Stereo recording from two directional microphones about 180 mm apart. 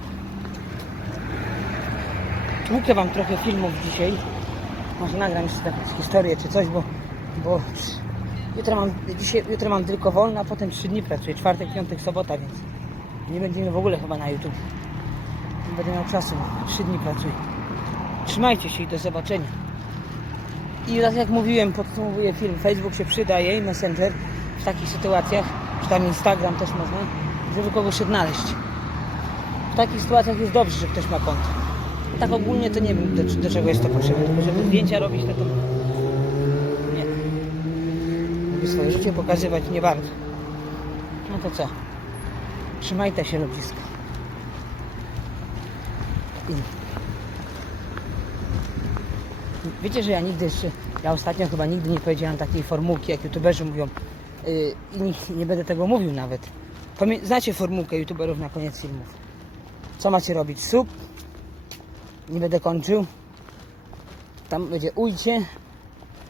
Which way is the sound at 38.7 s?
25° right (ahead or behind).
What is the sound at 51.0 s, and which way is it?
Speech, 10° right (ahead or behind).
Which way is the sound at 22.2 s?
15° right (ahead or behind).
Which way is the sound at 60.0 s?
20° right (ahead or behind).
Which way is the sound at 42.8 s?
5° right (ahead or behind).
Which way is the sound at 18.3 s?
Centre (ahead or behind).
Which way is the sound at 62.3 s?
15° right (ahead or behind).